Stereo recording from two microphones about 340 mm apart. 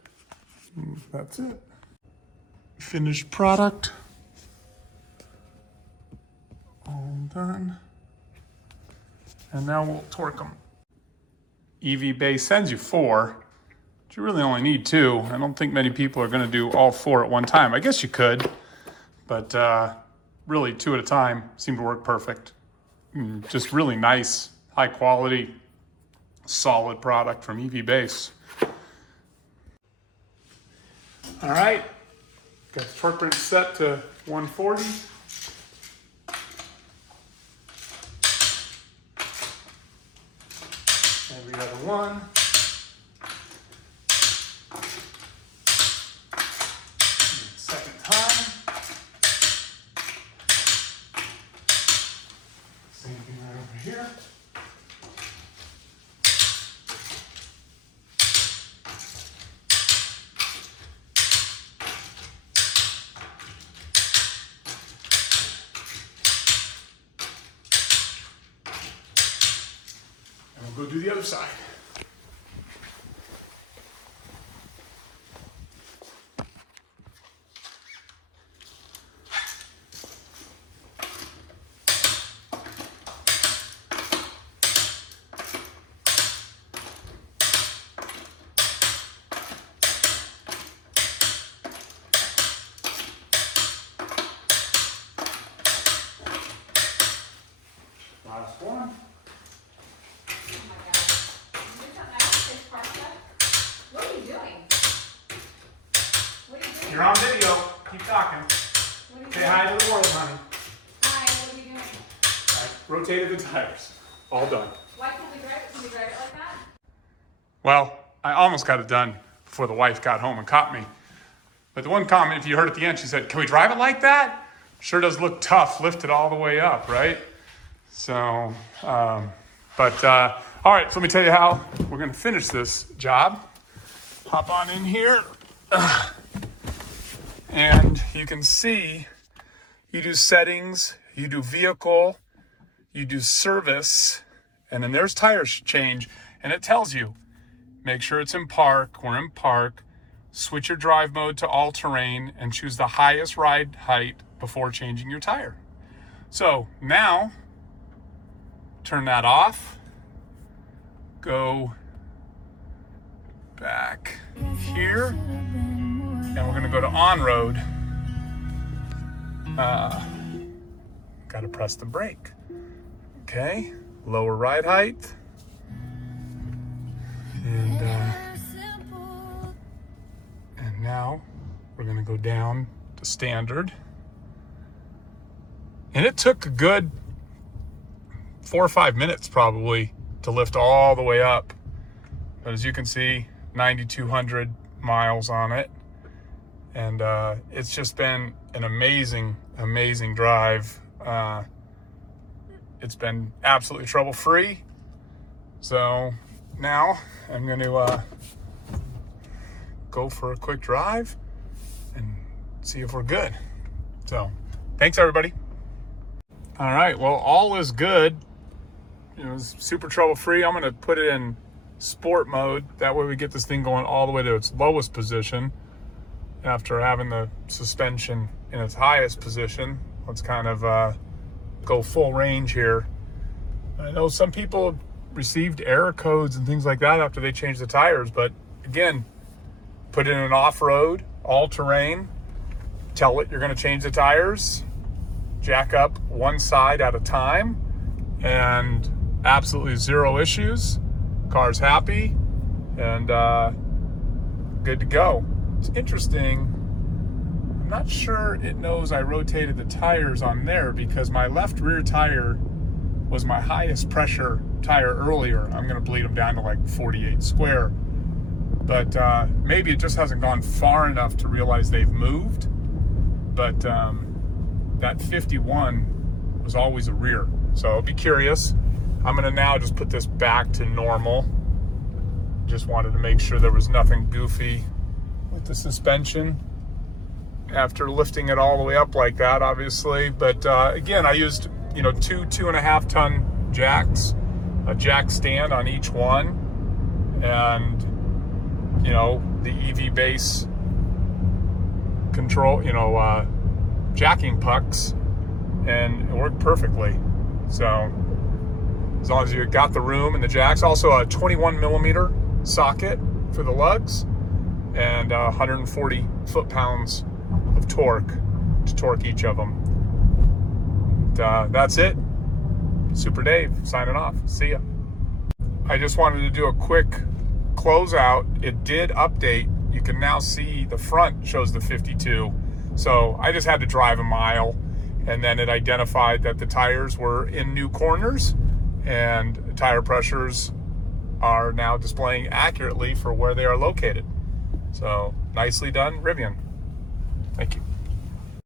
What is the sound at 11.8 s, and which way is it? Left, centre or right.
Speech, centre.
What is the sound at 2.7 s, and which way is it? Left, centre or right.
Speech, centre.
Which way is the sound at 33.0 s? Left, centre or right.
Centre.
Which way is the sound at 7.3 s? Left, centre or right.
Centre.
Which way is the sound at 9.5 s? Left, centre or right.
Centre.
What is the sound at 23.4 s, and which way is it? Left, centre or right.
Speech, centre.